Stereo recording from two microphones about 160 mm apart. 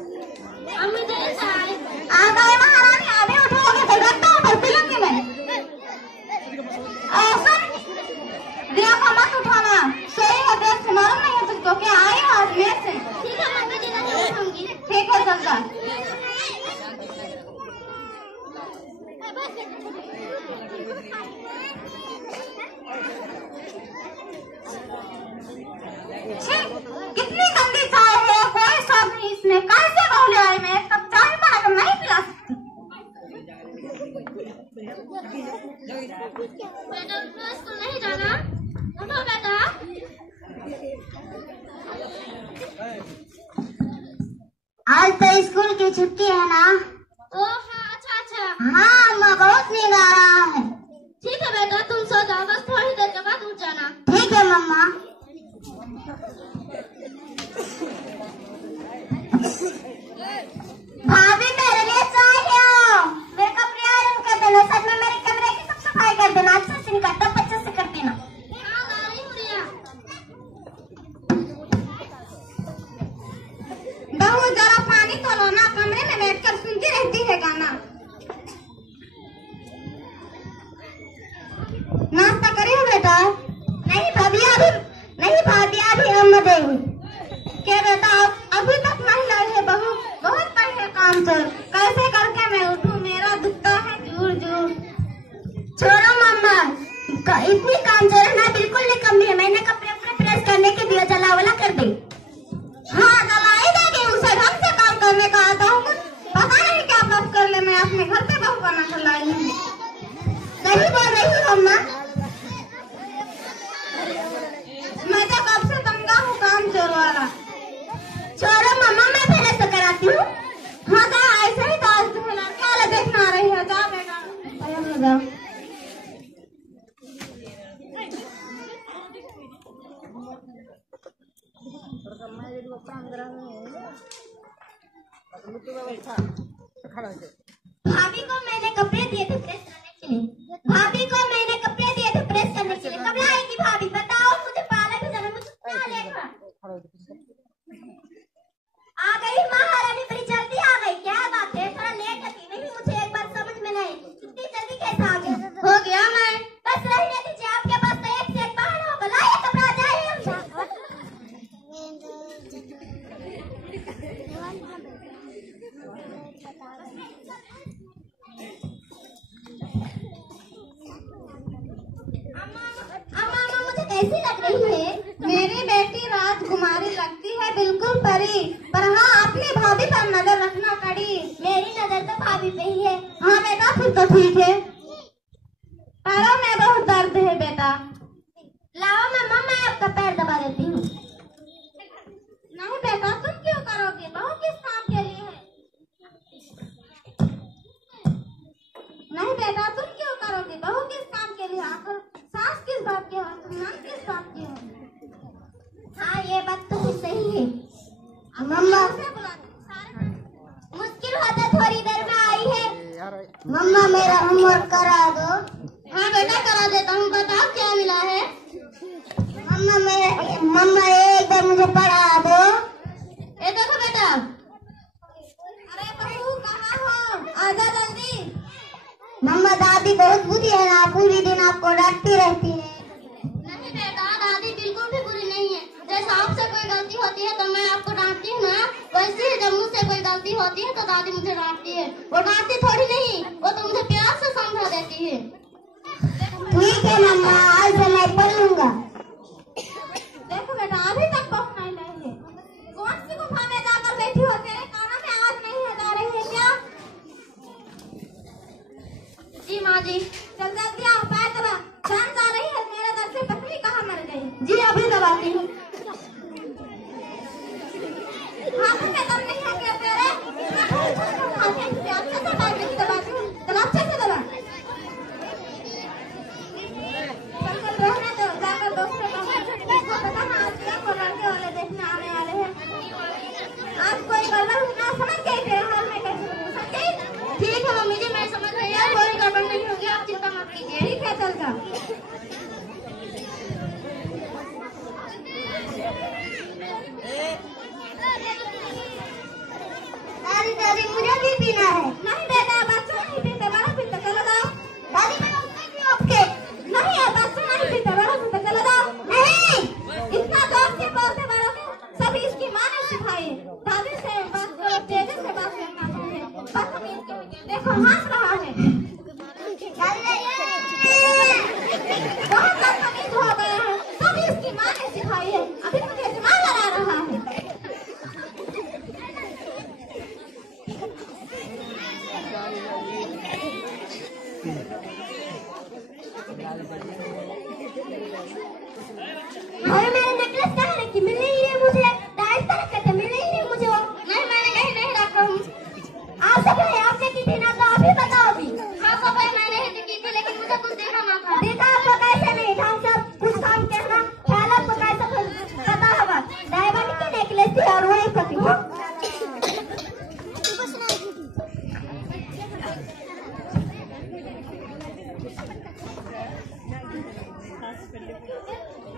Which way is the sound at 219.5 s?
Centre (ahead or behind).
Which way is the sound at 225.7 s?
Centre (ahead or behind).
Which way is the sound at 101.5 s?
30° left (ahead or behind).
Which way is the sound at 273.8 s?
20° left (ahead or behind).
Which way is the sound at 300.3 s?
Centre (ahead or behind).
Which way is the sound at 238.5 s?
Centre (ahead or behind).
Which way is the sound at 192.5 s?
Centre (ahead or behind).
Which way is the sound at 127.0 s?
Centre (ahead or behind).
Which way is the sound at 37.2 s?
Centre (ahead or behind).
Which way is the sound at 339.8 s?
Centre (ahead or behind).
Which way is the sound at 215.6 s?
Centre (ahead or behind).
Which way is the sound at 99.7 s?
Centre (ahead or behind).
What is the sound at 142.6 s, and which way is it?
Children playing, centre (ahead or behind).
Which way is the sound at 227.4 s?
Centre (ahead or behind).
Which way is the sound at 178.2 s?
Centre (ahead or behind).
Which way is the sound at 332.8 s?
40° left (ahead or behind).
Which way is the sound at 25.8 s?
Centre (ahead or behind).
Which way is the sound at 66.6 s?
Centre (ahead or behind).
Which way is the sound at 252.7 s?
Centre (ahead or behind).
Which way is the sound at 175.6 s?
Centre (ahead or behind).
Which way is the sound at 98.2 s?
10° left (ahead or behind).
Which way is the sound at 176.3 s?
Centre (ahead or behind).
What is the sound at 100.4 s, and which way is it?
Music, 35° left (ahead or behind).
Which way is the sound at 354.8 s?
Centre (ahead or behind).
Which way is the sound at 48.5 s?
15° left (ahead or behind).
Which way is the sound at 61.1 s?
5° left (ahead or behind).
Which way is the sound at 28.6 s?
10° left (ahead or behind).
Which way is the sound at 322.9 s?
Centre (ahead or behind).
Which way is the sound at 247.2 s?
Centre (ahead or behind).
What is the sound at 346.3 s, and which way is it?
Children playing, centre (ahead or behind).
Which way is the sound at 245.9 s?
Centre (ahead or behind).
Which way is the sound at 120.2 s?
Centre (ahead or behind).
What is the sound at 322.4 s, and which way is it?
Chatter, centre (ahead or behind).